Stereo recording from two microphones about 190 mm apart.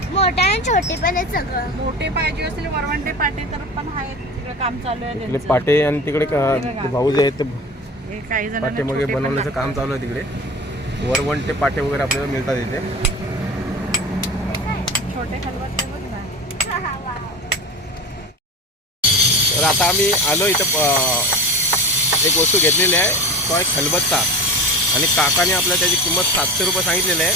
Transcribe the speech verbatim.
मोठे आणि छोटे पण आहेत सगळं. मोठे पाहिजे असेल वरवंटे पाटे तर पण आहेत, तिकडे काम चालू आहे त्यांचं. पाटे आणि तिकडे भाऊ जे आहेत ते काही जण पाटे वगैरे बनवण्याचं काम चालू आहे तिकडे. वरवंटे पाटे वगैरे आपल्याला मिळतात इथे. छोटे खलबत्ते बघ ना. तर आता आम्ही आलो इथं, एक वस्तू घेतलेली आहे तो आहे खलबत्ता, आणि काकाने आपल्याला त्याची किंमत सातशे रुपये सांगितलेली आहे.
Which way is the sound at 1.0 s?
45° left (ahead or behind).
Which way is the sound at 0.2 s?
60° left (ahead or behind).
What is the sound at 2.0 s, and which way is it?
Speech, 65° right (ahead or behind).